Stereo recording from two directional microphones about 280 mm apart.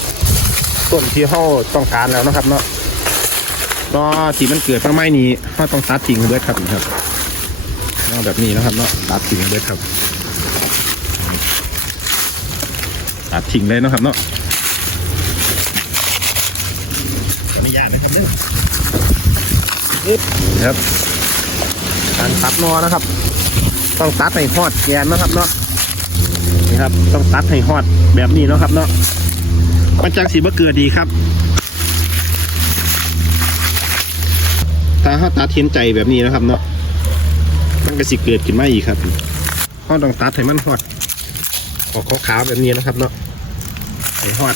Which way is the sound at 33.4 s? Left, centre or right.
Centre.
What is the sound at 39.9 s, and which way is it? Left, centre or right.
Speech, left.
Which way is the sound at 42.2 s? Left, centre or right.
Left.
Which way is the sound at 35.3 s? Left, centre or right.
Centre.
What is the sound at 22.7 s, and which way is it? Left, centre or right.
Speech, centre.